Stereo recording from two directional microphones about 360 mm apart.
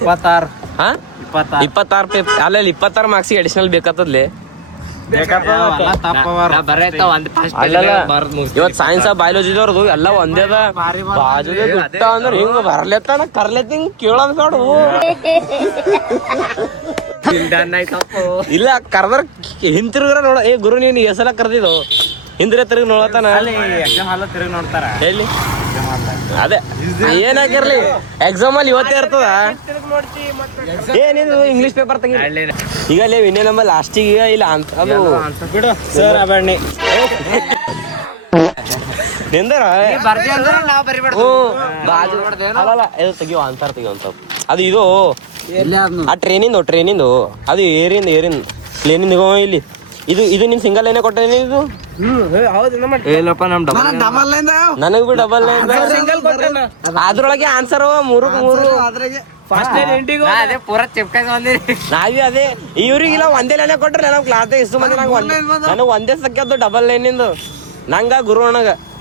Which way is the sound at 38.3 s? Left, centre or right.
Centre.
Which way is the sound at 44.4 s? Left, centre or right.
Centre.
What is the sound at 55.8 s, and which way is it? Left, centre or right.
A man's voice, right.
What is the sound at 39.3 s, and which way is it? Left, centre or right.
Speech, right.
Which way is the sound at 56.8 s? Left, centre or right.
Centre.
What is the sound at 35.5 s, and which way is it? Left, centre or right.
Speech, centre.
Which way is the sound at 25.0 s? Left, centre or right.
Centre.